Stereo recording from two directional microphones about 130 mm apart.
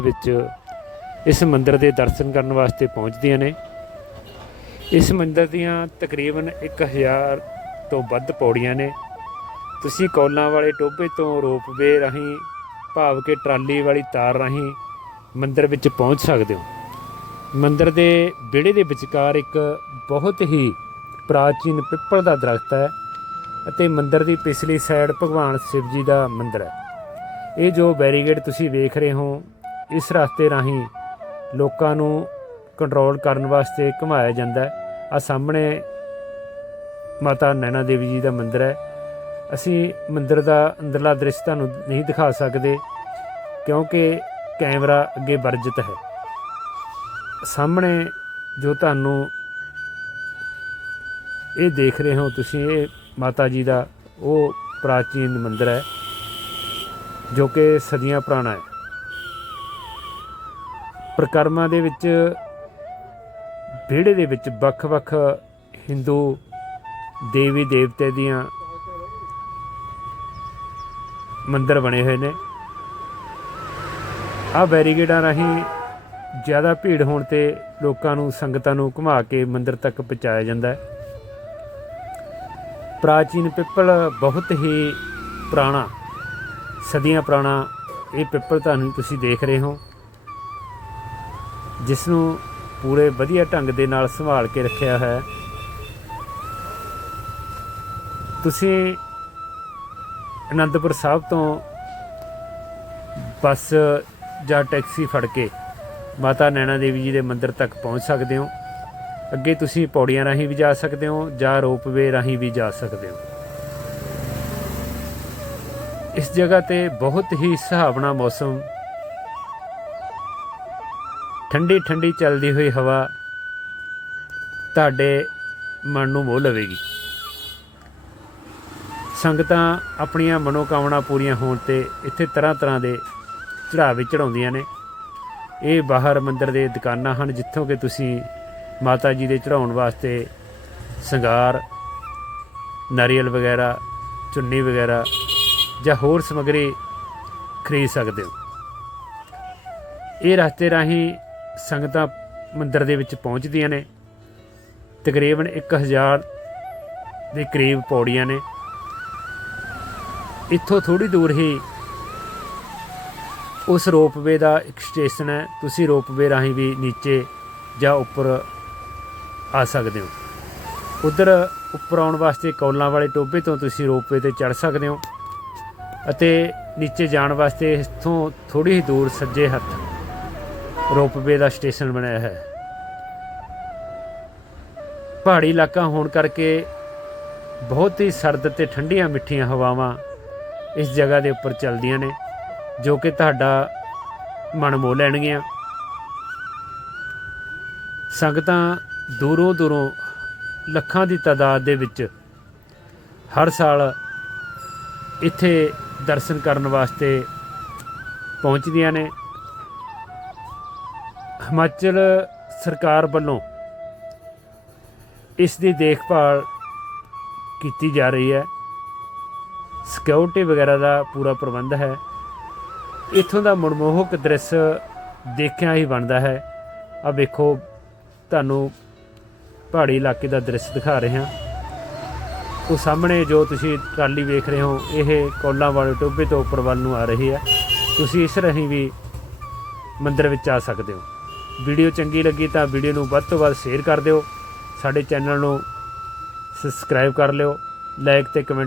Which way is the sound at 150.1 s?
10° left (ahead or behind).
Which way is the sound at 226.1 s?
10° left (ahead or behind).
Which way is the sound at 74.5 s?
20° left (ahead or behind).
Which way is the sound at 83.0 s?
20° left (ahead or behind).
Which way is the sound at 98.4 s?
20° left (ahead or behind).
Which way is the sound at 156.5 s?
Centre (ahead or behind).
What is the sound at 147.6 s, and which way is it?
Music, 10° left (ahead or behind).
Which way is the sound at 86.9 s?
15° left (ahead or behind).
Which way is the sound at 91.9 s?
15° left (ahead or behind).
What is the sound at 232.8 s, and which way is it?
Speech, 5° left (ahead or behind).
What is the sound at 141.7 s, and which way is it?
Flute, centre (ahead or behind).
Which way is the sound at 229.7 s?
10° left (ahead or behind).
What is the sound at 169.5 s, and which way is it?
Speech, 5° left (ahead or behind).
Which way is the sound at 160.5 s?
5° left (ahead or behind).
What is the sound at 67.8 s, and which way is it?
Speech, 20° left (ahead or behind).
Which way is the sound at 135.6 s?
10° left (ahead or behind).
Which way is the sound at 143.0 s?
10° left (ahead or behind).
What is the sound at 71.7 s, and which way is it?
Speech, 20° left (ahead or behind).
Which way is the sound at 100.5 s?
15° left (ahead or behind).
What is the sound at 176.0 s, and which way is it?
Speech, 5° left (ahead or behind).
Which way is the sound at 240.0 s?
10° left (ahead or behind).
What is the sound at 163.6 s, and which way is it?
Speech, 5° left (ahead or behind).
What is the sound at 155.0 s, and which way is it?
Speech, 10° left (ahead or behind).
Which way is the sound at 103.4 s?
15° left (ahead or behind).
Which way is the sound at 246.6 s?
10° left (ahead or behind).